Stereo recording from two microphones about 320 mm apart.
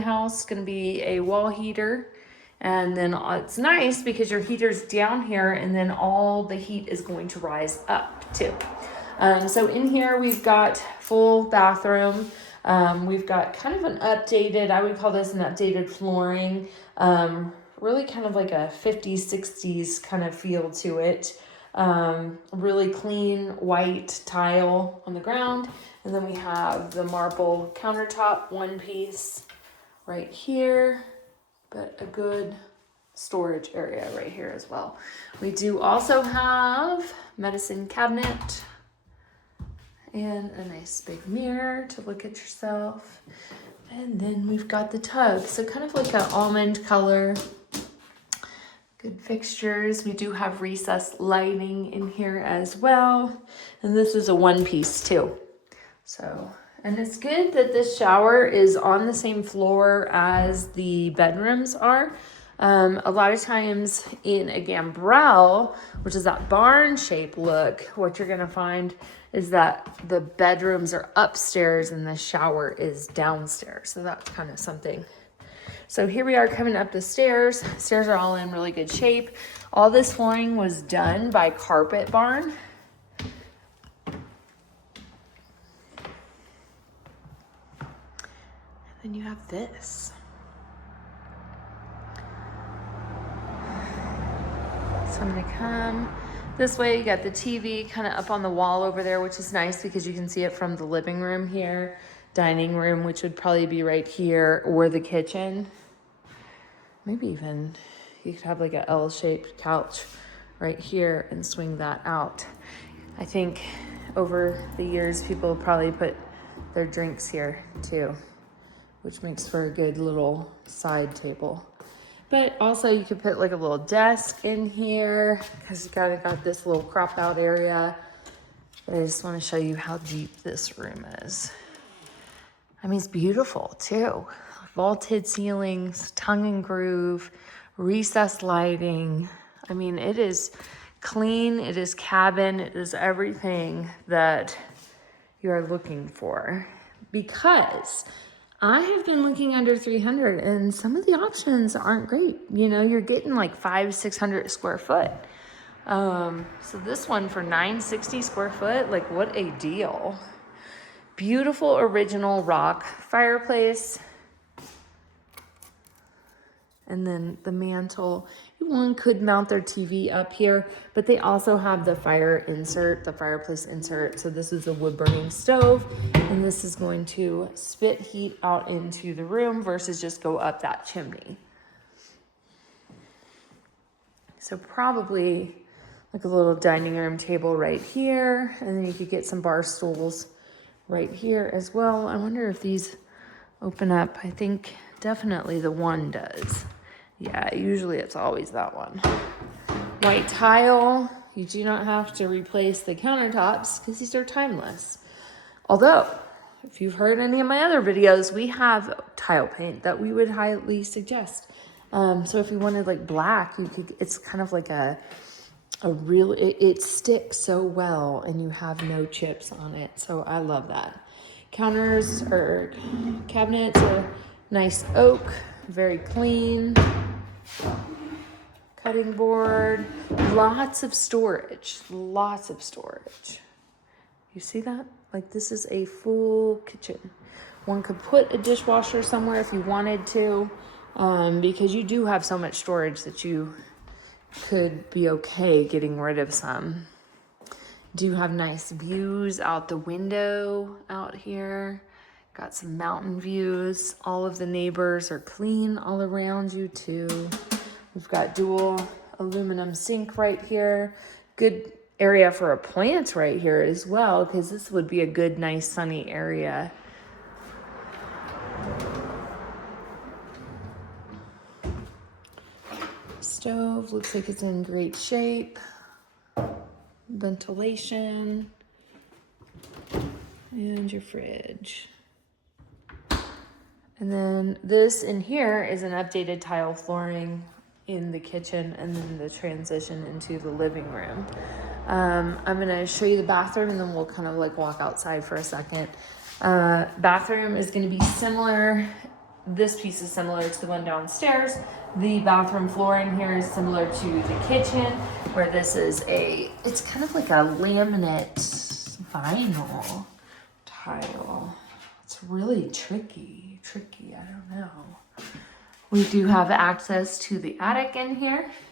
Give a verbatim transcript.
house, going to be a wall heater. And then it's nice because your heater's down here and then all the heat is going to rise up too. Um, so in here we've got full bathroom. Um, we've got kind of an updated, I would call this an updated flooring. Um, really kind of like a fifties, sixties kind of feel to it. Um, really clean white tile on the ground. And then we have the marble countertop, one piece right here. But a good storage area right here as well. We do also have medicine cabinet and a nice big mirror to look at yourself. And then we've got the tub. So kind of like an almond color. Good fixtures. We do have recessed lighting in here as well. And this is a one piece too. So and it's good that this shower is on the same floor as the bedrooms are. Um, a lot of times in a gambrel, which is that barn shape look, what you're gonna find is that the bedrooms are upstairs and the shower is downstairs. So that's kind of something. So here we are coming up the stairs. Stairs are all in really good shape. All this flooring was done by Carpet Barn. Then you have this. So I'm gonna come this way. You got the T V kind of up on the wall over there, which is nice because you can see it from the living room here, dining room, which would probably be right here, or the kitchen. Maybe even you could have like an L-shaped couch right here and swing that out. I think over the years, people probably put their drinks here too, which makes for a good little side table. But also you could put like a little desk in here because you kind of got this little crop out area. But I just want to show you how deep this room is. I mean, it's beautiful too. Vaulted ceilings, tongue and groove, recessed lighting. I mean, it is clean, it is cabin, it is everything that you are looking for. Because I have been looking under three hundred and some of the options aren't great. You know, you're getting like five, six hundred square foot. Um, so this one for nine sixty square foot, like what a deal. Beautiful original rock fireplace. And then the mantle, one could mount their T V up here, but they also have the fire insert, the fireplace insert. So this is a wood burning stove, and this is going to spit heat out into the room versus just go up that chimney. So probably like a little dining room table right here, and then you could get some bar stools right here as well. I wonder if these open up. I think definitely the one does. Yeah, usually it's always that one. White tile. You do not have to replace the countertops because these are timeless. Although, if you've heard any of my other videos, we have tile paint that we would highly suggest. Um, so if you wanted like black, you could, it's kind of like a, a real, it, it sticks so well and you have no chips on it. So I love that. Counters or cabinets, a nice oak, very clean. Cutting board, lots of storage, lots of storage. You see that? Like this is a full kitchen. One could put a dishwasher somewhere if you wanted to, um, because you do have so much storage that you could be okay getting rid of some. Do have nice views out the window out here. Got some mountain views. All of the neighbors are clean all around you too. We've got dual aluminum sink right here. Good area for a plant right here as well, because this would be a good, nice, sunny area. Stove looks like it's in great shape. Ventilation. And your fridge. And then this in here is an updated tile flooring in the kitchen, and then the transition into the living room. Um, I'm gonna show you the bathroom, and then we'll kind of like walk outside for a second. Uh, bathroom is gonna be similar. This piece is similar to the one downstairs. The bathroom flooring here is similar to the kitchen, where this is a, it's kind of like a laminate vinyl tile. It's really tricky, tricky, I don't know. We do have access to the attic in here.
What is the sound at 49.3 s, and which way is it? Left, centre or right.
A woman's voice, centre.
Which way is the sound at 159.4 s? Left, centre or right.
Centre.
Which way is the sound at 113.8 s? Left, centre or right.
Centre.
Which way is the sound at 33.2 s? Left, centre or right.
Centre.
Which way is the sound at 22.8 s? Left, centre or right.
Centre.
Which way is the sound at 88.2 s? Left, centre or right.
Centre.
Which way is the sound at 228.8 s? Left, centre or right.
Centre.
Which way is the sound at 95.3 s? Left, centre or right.
Centre.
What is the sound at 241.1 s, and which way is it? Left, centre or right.
Speech, right.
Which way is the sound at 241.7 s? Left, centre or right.
Centre.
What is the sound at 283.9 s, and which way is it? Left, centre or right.
A woman's voice, centre.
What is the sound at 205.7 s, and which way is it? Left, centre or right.
A woman's voice, centre.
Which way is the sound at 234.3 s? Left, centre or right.
Centre.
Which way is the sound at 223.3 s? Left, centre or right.
Centre.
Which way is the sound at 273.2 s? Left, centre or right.
Centre.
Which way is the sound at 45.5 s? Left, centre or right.
Centre.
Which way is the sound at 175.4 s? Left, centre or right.
Centre.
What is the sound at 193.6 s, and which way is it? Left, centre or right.
A woman's voice, centre.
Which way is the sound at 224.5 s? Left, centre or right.
Centre.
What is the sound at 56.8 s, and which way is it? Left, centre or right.
A woman's voice, centre.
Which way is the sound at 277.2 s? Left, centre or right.
Centre.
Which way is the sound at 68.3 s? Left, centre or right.
Centre.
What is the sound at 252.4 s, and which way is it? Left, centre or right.
A woman's voice, centre.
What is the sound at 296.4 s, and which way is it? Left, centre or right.
A woman's voice, centre.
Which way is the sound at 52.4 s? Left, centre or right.
Centre.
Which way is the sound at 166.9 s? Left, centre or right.
Centre.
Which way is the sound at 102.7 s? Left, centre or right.
Centre.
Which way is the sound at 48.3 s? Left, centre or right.
Centre.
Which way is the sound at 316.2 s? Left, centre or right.
Centre.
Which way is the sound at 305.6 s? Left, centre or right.
Centre.